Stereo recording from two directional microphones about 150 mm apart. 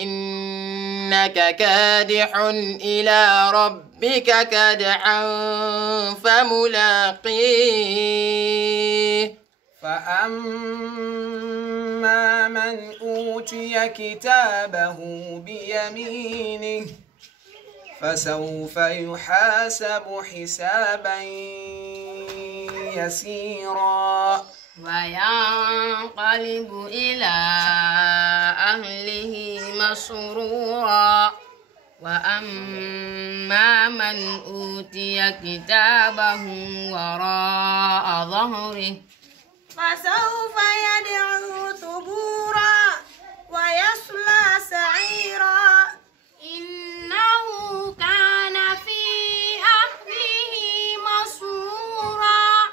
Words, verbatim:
إنك كادح إلى ربك كدحا فملاقيه فأما من أوتي كتابه بيمينه فسوف يحاسب حسابا يسيرا وينقلب إلى أهله مسرورا وأما من أوتي كتابه وراء ظهره فسوف يدعو ثبورا ويصلى سعيرا إنه كان في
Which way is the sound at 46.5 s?
20° left (ahead or behind).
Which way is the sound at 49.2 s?
15° left (ahead or behind).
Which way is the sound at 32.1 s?
10° left (ahead or behind).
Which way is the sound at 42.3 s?
5° left (ahead or behind).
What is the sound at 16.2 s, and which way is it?
Music, 15° left (ahead or behind).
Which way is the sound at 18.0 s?
15° left (ahead or behind).